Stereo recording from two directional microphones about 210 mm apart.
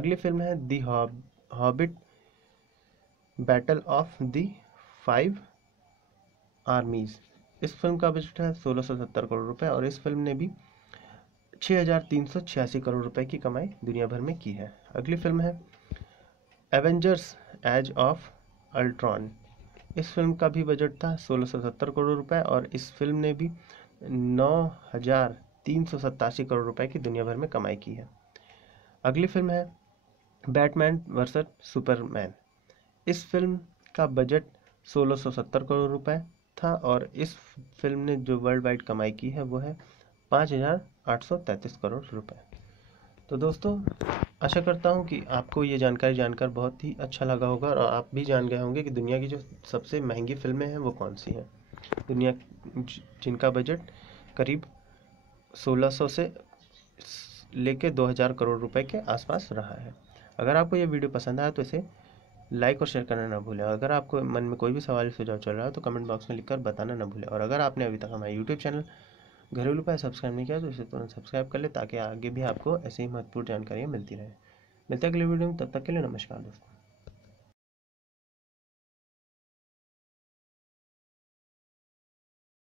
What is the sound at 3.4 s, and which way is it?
Speech, 45° right (ahead or behind).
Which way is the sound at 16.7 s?
35° right (ahead or behind).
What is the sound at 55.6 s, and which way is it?
Speech, 30° right (ahead or behind).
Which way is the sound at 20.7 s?
40° right (ahead or behind).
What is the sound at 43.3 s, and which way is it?
Speech, 20° right (ahead or behind).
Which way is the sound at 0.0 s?
35° right (ahead or behind).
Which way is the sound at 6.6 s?
40° right (ahead or behind).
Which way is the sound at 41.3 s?
35° right (ahead or behind).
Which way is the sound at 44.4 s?
40° right (ahead or behind).